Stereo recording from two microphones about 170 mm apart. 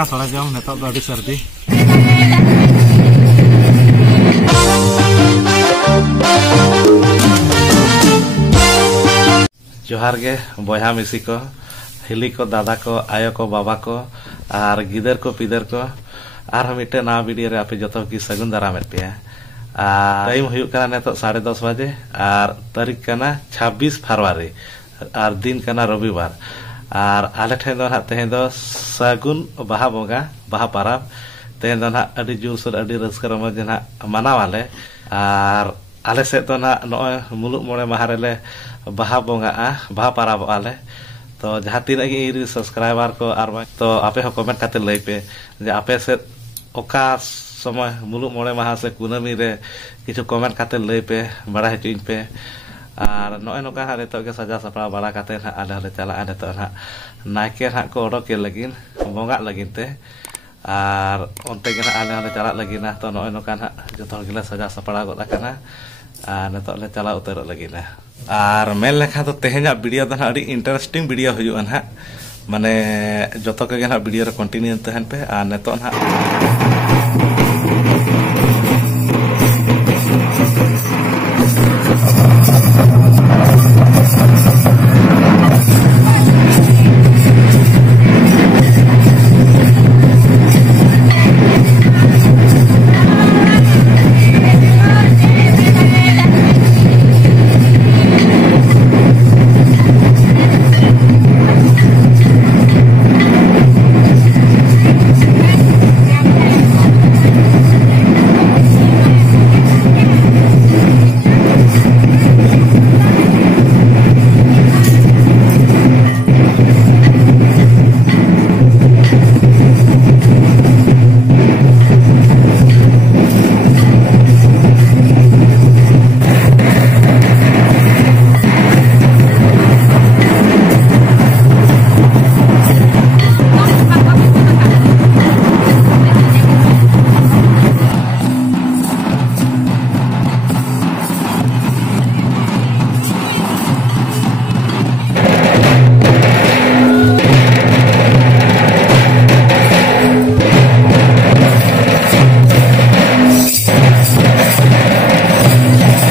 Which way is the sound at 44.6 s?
10° left (ahead or behind).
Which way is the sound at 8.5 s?
Centre (ahead or behind).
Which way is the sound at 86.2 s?
50° right (ahead or behind).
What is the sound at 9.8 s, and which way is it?
A man's voice, 10° left (ahead or behind).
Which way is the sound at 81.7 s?
10° left (ahead or behind).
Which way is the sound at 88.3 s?
45° right (ahead or behind).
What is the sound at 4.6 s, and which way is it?
Music, centre (ahead or behind).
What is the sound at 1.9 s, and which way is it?
Music, 55° right (ahead or behind).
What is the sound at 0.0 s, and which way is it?
Speech, 5° right (ahead or behind).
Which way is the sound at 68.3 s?
5° left (ahead or behind).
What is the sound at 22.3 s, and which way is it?
Speech, 10° left (ahead or behind).